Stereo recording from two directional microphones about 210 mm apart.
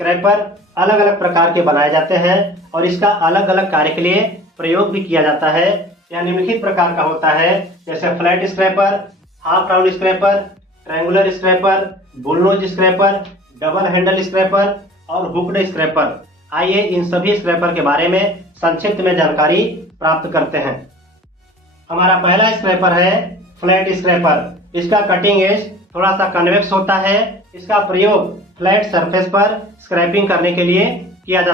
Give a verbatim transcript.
Crapper अलग अलग प्रकार के बनाए जाते हैं और इसका अलग अलग कार्य के लिए प्रयोग भी किया जाता है। यह निम्नलिखित प्रकार का होता है, जैसे flat scraper, half round scraper, triangular scraper, bullnose scraper, double handle scraper और हुक्ड स्क्रैपर। आइए इन सभी स्क्रैपर के बारे में संक्षिप्त में जानकारी प्राप्त करते हैं। हमारा पहला स्क्रैपर है फ्लैट स्क्रैपर। इसका कटिंग एज थोड़ा सा कन्वेक्स होता है। इसका प्रयोग फ्लैट सरफेस पर स्क्रैपिंग करने के लिए किया जाता है।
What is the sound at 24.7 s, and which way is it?
Speech, 15° right (ahead or behind).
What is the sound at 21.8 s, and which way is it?
A man's voice, 25° right (ahead or behind).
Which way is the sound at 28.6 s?
20° right (ahead or behind).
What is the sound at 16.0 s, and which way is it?
Speech, 10° right (ahead or behind).